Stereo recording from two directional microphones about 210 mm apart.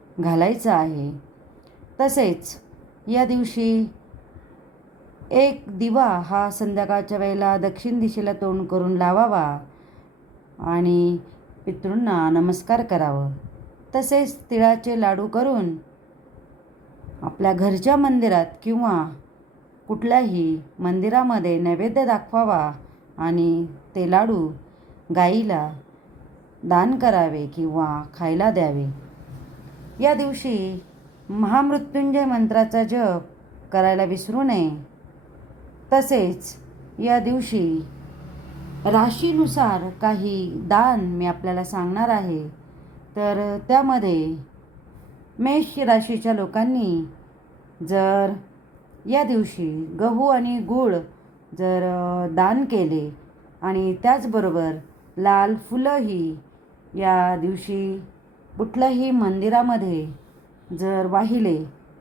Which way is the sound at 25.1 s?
15° right (ahead or behind).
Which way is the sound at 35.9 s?
15° right (ahead or behind).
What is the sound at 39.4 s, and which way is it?
A woman's voice, 20° right (ahead or behind).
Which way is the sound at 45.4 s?
10° right (ahead or behind).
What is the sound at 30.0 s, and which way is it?
A woman's voice, 15° right (ahead or behind).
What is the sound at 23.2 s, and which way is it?
Speech, 20° right (ahead or behind).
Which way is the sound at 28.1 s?
15° right (ahead or behind).